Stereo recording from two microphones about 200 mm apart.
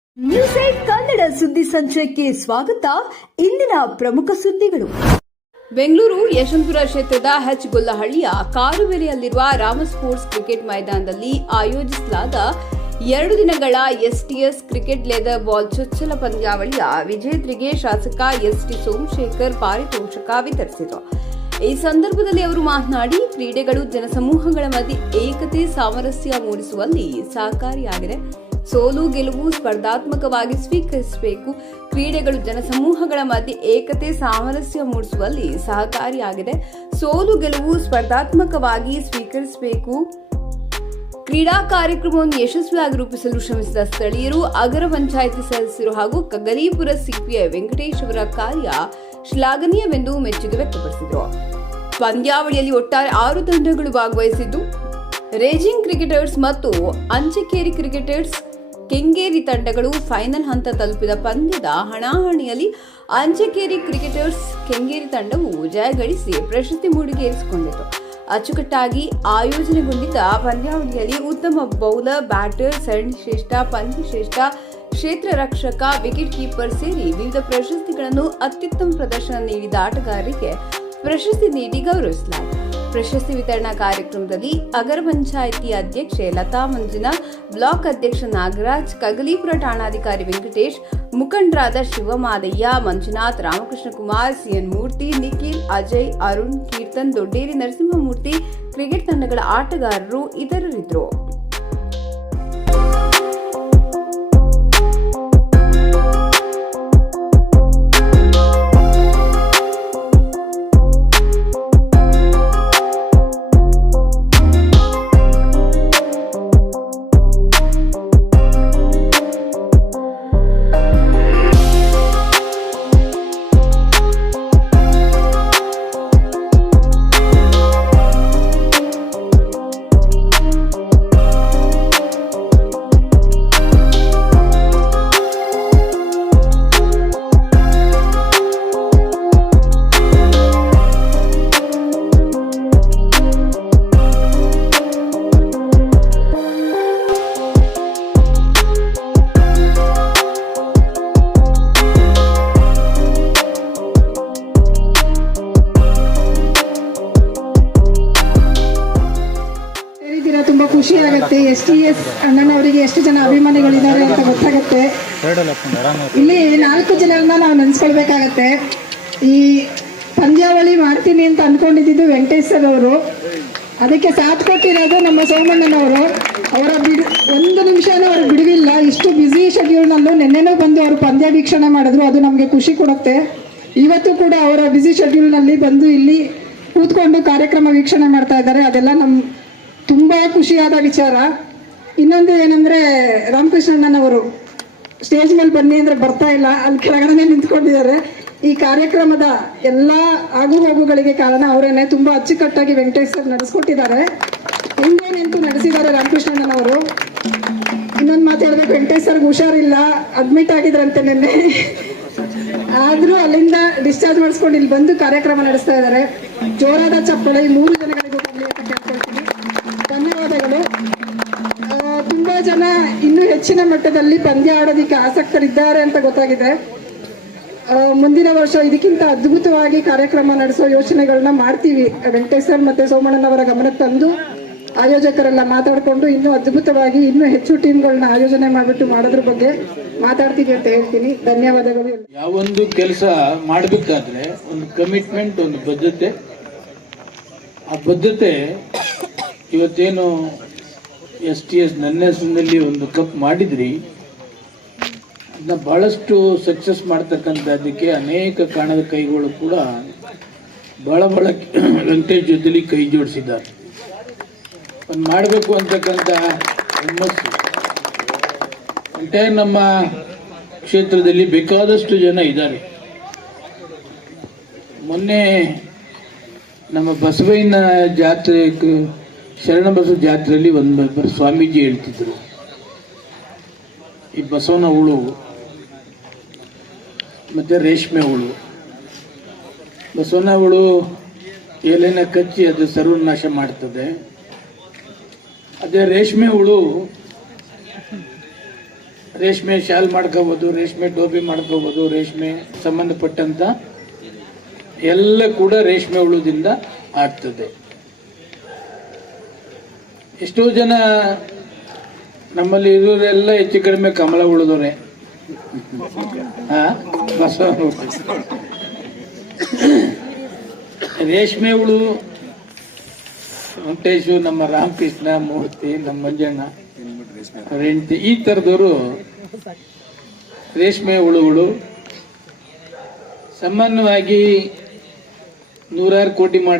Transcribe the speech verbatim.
News eight Kannada ಸುದ್ದಿ ಸಂಚಯಕ್ಕೆ ಸ್ವಾಗತ. ಇಂದಿನ ಪ್ರಮುಖ ಸುದ್ದಿಗಳು. ಬೆಂಗಳೂರು ಯಶವಂತಪುರ ಕ್ಷೇತ್ರದ ಹೆಚ್ ಗೊಲ್ಲಹಳ್ಳಿಯ ಕಾರುವೆಲೆಯಲ್ಲಿರುವ ರಾಮ ಸ್ಪೋರ್ಟ್ಸ್ ಕ್ರಿಕೆಟ್ ಮೈದಾನದಲ್ಲಿ ಆಯೋಜಿಸಲಾದ ಎರಡು ದಿನಗಳ ಎಸ್ಟಿಎಸ್ ಕ್ರಿಕೆಟ್ ಲೆದರ್ ಬಾಲ್ ಚೊಚ್ಚಲ ಪಂದ್ಯಾವಳಿಯ ವಿಜೇತರಿಗೆ ಶಾಸಕ ಎಸ್ಟಿ ಸೋಮಶೇಖರ್ ಪಾರಿತೋಷಕ ವಿತರಿಸಿದರು. ಈ ಸಂದರ್ಭದಲ್ಲಿ ಅವರು ಮಾತನಾಡಿ, ಕ್ರೀಡೆಗಳು ಜನಸಮೂಹಗಳ ಮಧ್ಯೆ ಏಕತೆ ಸಾಮರಸ್ಯ ಮೂಡಿಸುವಲ್ಲಿ ಸಹಕಾರಿಯಾಗಿದೆ. ಸೋಲು ಗೆಲುವು ಸ್ಪರ್ಧಾತ್ಮಕವಾಗಿ ಸ್ವೀಕರಿಸಬೇಕು. ಕ್ರೀಡೆಗಳು ಜನಸಮೂಹಗಳ ಮಧ್ಯೆ ಏಕತೆ ಸಾಮರಸ್ಯ ಮೂಡಿಸುವಲ್ಲಿ ಸಹಕಾರಿಯಾಗಿದೆ. ಸೋಲು ಗೆಲುವು ಸ್ಪರ್ಧಾತ್ಮಕವಾಗಿ ಸ್ವೀಕರಿಸಬೇಕು. ಕ್ರೀಡಾ ಕಾರ್ಯಕ್ರಮವನ್ನು ಯಶಸ್ವಿಯಾಗಿ ರೂಪಿಸಲು ಶ್ರಮಿಸಿದ ಸ್ಥಳೀಯರು, ಅಗರ ಪಂಚಾಯಿತಿ ಸದಸ್ಯರು ಹಾಗೂ ಕಗ್ಗಲೀಪುರ ಸಿಪಿಐ ವೆಂಕಟೇಶ್ ಅವರ ಕಾರ್ಯ ಶ್ಲಾಘನೀಯವೆಂದು ಮೆಚ್ಚುಗೆ ವ್ಯಕ್ತಪಡಿಸಿದರು. ಪಂದ್ಯಾವಳಿಯಲ್ಲಿ ಒಟ್ಟಾರೆ ಆರು ತಂಡಗಳು ಭಾಗವಹಿಸಿದ್ದು, ರೇಜಿಂಗ್ ಕ್ರಿಕೆಟರ್ಸ್ ಮತ್ತು ಅಂಚೆಕೇರಿ ಕ್ರಿಕೆಟರ್ಸ್ ಕೆಂಗೇರಿ ತಂಡಗಳು ಫೈನಲ್ ಹಂತ ತಲುಪಿದ ಪಂದ್ಯದ ಹಣಾಹಣಿಯಲ್ಲಿ ಅಂಚೆಕೇರಿ ಕ್ರಿಕೆಟರ್ಸ್ ಕೆಂಗೇರಿ ತಂಡವು ಜಯಗಳಿಸಿ ಪ್ರಶಸ್ತಿ ಮುಡಿಗೇರಿಸಿಕೊಂಡಿತು. ಅಚ್ಚುಕಟ್ಟಾಗಿ ಆಯೋಜನೆಗೊಂಡಿದ್ದ ಪಂದ್ಯಾವಳಿಯಲ್ಲಿ ಉತ್ತಮ ಬೌಲರ್, ಬ್ಯಾಟರ್, ಸರಣಿ ಶ್ರೇಷ್ಠ, ಪಂದ್ಯ ಶ್ರೇಷ್ಠ, ಕ್ಷೇತ್ರ ರಕ್ಷಕ, ವಿಕೆಟ್ ಕೀಪರ್ ಸೇರಿ ವಿವಿಧ ಪ್ರಶಸ್ತಿಗಳನ್ನು ಅತ್ಯುತ್ತಮ ಪ್ರದರ್ಶನ ನೀಡಿದ ಆಟಗಾರರಿಗೆ ಪ್ರಶಸ್ತಿ ನೀಡಿ ಗೌರವಿಸಲಾಯಿತು. ಪ್ರಶಸ್ತಿ ವಿತರಣಾ ಕಾರ್ಯಕ್ರಮದಲ್ಲಿ ಅಗರ ಪಂಚಾಯಿತಿ ಅಧ್ಯಕ್ಷೆ ಲತಾ ಮಂಜುನಾ, ಬ್ಲಾಕ್ ಅಧ್ಯಕ್ಷ ನಾಗರಾಜ್, ಕಗ್ಗಲೀಪುರ ಠಾಣಾಧಿಕಾರಿ ವೆಂಕಟೇಶ್, ಮುಖಂಡರಾದ ಶಿವಮಾದಯ್ಯ, ಮಂಜುನಾಥ್, ರಾಮಕೃಷ್ಣ ಕುಮಾರ್, ಸಿಎನ್ ಮೂರ್ತಿ, ನಿಖಿಲ್, ಅಜಯ್, ಅರುಣ್, ಕೀರ್ತನ್, ದೊಡ್ಡೇರಿ ನರಸಿಂಹಮೂರ್ತಿ, ಕ್ರಿಕೆಟ್ ತಂಡಗಳ ಆಟಗಾರರು ಇತರರಿದ್ದರು. ತುಂಬಾ ಖುಷಿ ಆಗುತ್ತೆ. ಎಸ್ ಟಿ ಎಸ್ ಅಣ್ಣನವರಿಗೆ ಎಷ್ಟು ಜನ ಅಭಿಮಾನಿಗಳಿದ್ದಾರೆ ಅಂತ ಗೊತ್ತಾಗುತ್ತೆ. ಇಲ್ಲಿ ನಾಲ್ಕು ಜನರನ್ನ ನಾವು ನೆನೆಸ್ಕೊಳ್ಬೇಕಾಗತ್ತೆ. ಈ ಪಂದ್ಯಾವಳಿ ಮಾಡ್ತೀನಿ ಅಂತ ಅನ್ಕೊಂಡಿದ್ದು ವೆಂಕಟೇಶ್ ಸರ್ ಅವರು. ಅದಕ್ಕೆ ಸಾಥ್ ಕೊಟ್ಟಿರೋದು ನಮ್ಮ ಸೋಮಣ್ಣನವರು. ಅವರ ಬಿಡು ಒಂದು ನಿಮಿಷನೂ ಅವ್ರಿಗೆ ಬಿಡುವಿಲ್ಲ. ಇಷ್ಟು ಬ್ಯುಸಿ ಶೆಡ್ಯೂಲ್ನಲ್ಲೂ ನಿನ್ನೆನೂ ಬಂದು ಅವರು ಪಂದ್ಯ ವೀಕ್ಷಣೆ ಮಾಡಿದ್ರು. ಅದು ನಮಗೆ ಖುಷಿ ಕೊಡುತ್ತೆ. ಇವತ್ತು ಕೂಡ ಅವರ ಬ್ಯುಸಿ ಶೆಡ್ಯೂಲ್ನಲ್ಲಿ ಬಂದು ಇಲ್ಲಿ ಕೂತ್ಕೊಂಡು ಕಾರ್ಯಕ್ರಮ ವೀಕ್ಷಣೆ ಮಾಡ್ತಾ ಇದ್ದಾರೆ. ಅದೆಲ್ಲ ನಮ್ಮ ತುಂಬ ಖುಷಿಯಾದ ವಿಚಾರ. ಇನ್ನೊಂದು ಏನಂದರೆ, ರಾಮಕೃಷ್ಣಣ್ಣನವರು ಸ್ಟೇಜ್ ಮೇಲೆ ಬನ್ನಿ ಅಂದರೆ ಬರ್ತಾ ಇಲ್ಲ, ಅಲ್ಲಿ ಕೆಳಗಡೆ ನಿಂತ್ಕೊಂಡಿದ್ದಾರೆ. ಈ ಕಾರ್ಯಕ್ರಮದ ಎಲ್ಲ ಆಗು ಹೋಗುಗಳಿಗೆ ಕಾರಣ ಅವರೇನೆ. ತುಂಬ ಅಚ್ಚುಕಟ್ಟಾಗಿ ವೆಂಕಟೇಶ್ ಸರ್ ನಡೆಸ್ಕೊಟ್ಟಿದ್ದಾರೆ, ಹಿಂದೆ ನಿಂತು ನಡೆಸಿದ್ದಾರೆ ರಾಮಕೃಷ್ಣಣ್ಣನವರು. ಇನ್ನೊಂದು ಮಾತು ಹೇಳ್ಬೇಕು, ವೆಂಕಟೇಶ್ ಸರ್ಗೆ ಹುಷಾರಿಲ್ಲ, ಅಡ್ಮಿಟ್ ಆಗಿದ್ರಂತೆ ನಿನ್ನೆ. ಆದರೂ ಅಲ್ಲಿಂದ ಡಿಸ್ಚಾರ್ಜ್ ಮಾಡಿಸ್ಕೊಂಡು ಇಲ್ಲಿ ಬಂದು ಕಾರ್ಯಕ್ರಮ ನಡೆಸ್ತಾ ಇದ್ದಾರೆ. ಜೋರಾದ ಚಪ್ಪಳೆ ಈ ಮೂರು ಜನಗಳಿಗೂ ಬರಲಿ ಅಂತ ಕೇಳ್ಕೊಳ್ತೀನಿ. ಧನ್ಯವಾದಗಳು. ತುಂಬ ಜನ ಇನ್ನೂ ಹೆಚ್ಚಿನ ಮಟ್ಟದಲ್ಲಿ ಪಂದ್ಯ ಆಡೋದಕ್ಕೆ ಆಸಕ್ತರಿದ್ದಾರೆ ಅಂತ ಗೊತ್ತಾಗಿದೆ. ಮುಂದಿನ ವರ್ಷ ಇದಕ್ಕಿಂತ ಅದ್ಭುತವಾಗಿ ಕಾರ್ಯಕ್ರಮ ನಡೆಸೋ ಯೋಚನೆಗಳನ್ನ ಮಾಡ್ತೀವಿ. ವೆಂಕಟೇಶ್ ಸರ್ ಮತ್ತು ಸೋಮಣ್ಣನವರ ಗಮನಕ್ಕೆ ತಂದು ಆಯೋಜಕರೆಲ್ಲ ಮಾತಾಡಿಕೊಂಡು ಇನ್ನೂ ಅದ್ಭುತವಾಗಿ ಇನ್ನೂ ಹೆಚ್ಚು ಟೀಮ್ಗಳನ್ನ ಆಯೋಜನೆ ಮಾಡಿಬಿಟ್ಟು ಮಾಡೋದ್ರ ಬಗ್ಗೆ ಮಾತಾಡ್ತೀವಿ ಅಂತ ಹೇಳ್ತೀನಿ. ಧನ್ಯವಾದಗಳು. ಯಾವೊಂದು ಕೆಲಸ ಮಾಡಬೇಕಾದ್ರೆ ಒಂದು ಕಮಿಟ್ಮೆಂಟ್, ಒಂದು ಬದ್ಧತೆ. ಆ ಬದ್ಧತೆ ಇವತ್ತೇನು ಎಸ್ ಟಿ ಎಸ್ ನನ್ನ ಹೆಸರಿನಲ್ಲಿ ಒಂದು ಕಪ್ ಮಾಡಿದ್ರಿ, ಅದನ್ನ ಬಹಳಷ್ಟು ಸಕ್ಸಸ್ ಮಾಡ್ತಕ್ಕಂಥದ್ದಕ್ಕೆ ಅನೇಕ ಕಾಣದ ಕೈಗಳು ಕೂಡ ಭಾಳ ಭಾಳ ವೆಂಕಟೇಶ್ ಜೊತೆಲಿ ಕೈ ಜೋಡಿಸಿದ್ದಾರೆ. ಒಂದು ಮಾಡಬೇಕು ಅಂತಕ್ಕಂಥ ಹುಮ್ಮಸ್ಸು ಎಂಟೈರ್ ನಮ್ಮ ಕ್ಷೇತ್ರದಲ್ಲಿ ಬೇಕಾದಷ್ಟು ಜನ ಇದ್ದಾರೆ. ಮೊನ್ನೆ ನಮ್ಮ ಬಸವಯ್ಯನ ಜಾತ್ರೆ, ಶರಣ ಬಸವ ಜಾತ್ರೆಯಲ್ಲಿ ಒಂದು ಸ್ವಾಮೀಜಿ ಹೇಳ್ತಿದ್ರು, ಈ ಬಸವನ ಹುಳು ಮತ್ತು ರೇಷ್ಮೆ ಹುಳು, ಬಸವನ ಹುಳು ಎಲೆನ ಕಚ್ಚಿ ಅದು ಸರ್ವನಾಶ ಮಾಡ್ತದೆ. ಅದೇ ರೇಷ್ಮೆ ಹುಳು ರೇಷ್ಮೆ ಶಾಲ್ ಮಾಡ್ಕೋಬೋದು, ರೇಷ್ಮೆ ಟೋಪಿ ಮಾಡ್ಕೋಬೋದು, ರೇಷ್ಮೆ ಸಂಬಂಧಪಟ್ಟಂಥ ಎಲ್ಲ ಕೂಡ ರೇಷ್ಮೆ ಹುಳುದಿಂದ ಆಗ್ತದೆ. ಎಷ್ಟೋ ಜನ ನಮ್ಮಲ್ಲಿ ಇರೋರೆಲ್ಲ ಹೆಚ್ಚು ಕಡಿಮೆ ಕಮಲ ಹುಳುದವ್ರೆ, ಬಸವ ರೇಷ್ಮೆ ಹುಳು. ವೆಂಕಟೇಶು, ನಮ್ಮ ರಾಮಕೃಷ್ಣ ಮೂರ್ತಿ, ನಮ್ಮ ಮಂಜಣ್ಣ ರೆಂಟಿ, ಈ ಥರದವರು ರೇಷ್ಮೆ ಹುಳುಗಳು ಸಾಮಾನ್ಯವಾಗಿ ನೂರಾರು ಕೋಟಿ ಮಾಡಿ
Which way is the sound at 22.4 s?
Centre (ahead or behind).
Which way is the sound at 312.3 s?
55° right (ahead or behind).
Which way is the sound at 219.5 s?
50° left (ahead or behind).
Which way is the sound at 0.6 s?
10° left (ahead or behind).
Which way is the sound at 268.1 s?
50° right (ahead or behind).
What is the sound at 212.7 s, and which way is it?
A woman's voice, 60° right (ahead or behind).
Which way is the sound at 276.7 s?
45° right (ahead or behind).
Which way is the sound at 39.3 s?
15° left (ahead or behind).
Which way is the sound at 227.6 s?
55° right (ahead or behind).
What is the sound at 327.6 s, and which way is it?
A man's voice, 50° right (ahead or behind).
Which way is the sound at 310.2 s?
50° right (ahead or behind).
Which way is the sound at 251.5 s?
45° right (ahead or behind).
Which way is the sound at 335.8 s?
50° right (ahead or behind).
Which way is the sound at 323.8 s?
50° right (ahead or behind).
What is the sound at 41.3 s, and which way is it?
Speech, centre (ahead or behind).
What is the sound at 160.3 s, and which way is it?
A woman's voice, 55° right (ahead or behind).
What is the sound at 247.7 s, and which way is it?
Speech, 35° right (ahead or behind).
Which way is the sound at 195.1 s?
65° right (ahead or behind).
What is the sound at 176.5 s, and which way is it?
A man's voice, 60° right (ahead or behind).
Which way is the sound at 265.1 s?
50° right (ahead or behind).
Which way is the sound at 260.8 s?
50° right (ahead or behind).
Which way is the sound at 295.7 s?
50° right (ahead or behind).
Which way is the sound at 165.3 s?
50° left (ahead or behind).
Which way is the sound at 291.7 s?
50° right (ahead or behind).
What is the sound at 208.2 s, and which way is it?
A woman's voice, 70° right (ahead or behind).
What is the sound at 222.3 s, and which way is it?
A woman's voice, 55° right (ahead or behind).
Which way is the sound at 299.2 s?
50° right (ahead or behind).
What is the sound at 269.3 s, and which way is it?
A man's voice, 50° right (ahead or behind).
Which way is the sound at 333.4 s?
50° right (ahead or behind).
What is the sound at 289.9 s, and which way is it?
A man's voice, 50° right (ahead or behind).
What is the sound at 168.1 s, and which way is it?
A woman's voice, 45° right (ahead or behind).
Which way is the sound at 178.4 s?
45° right (ahead or behind).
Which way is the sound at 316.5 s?
50° right (ahead or behind).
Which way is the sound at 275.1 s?
45° right (ahead or behind).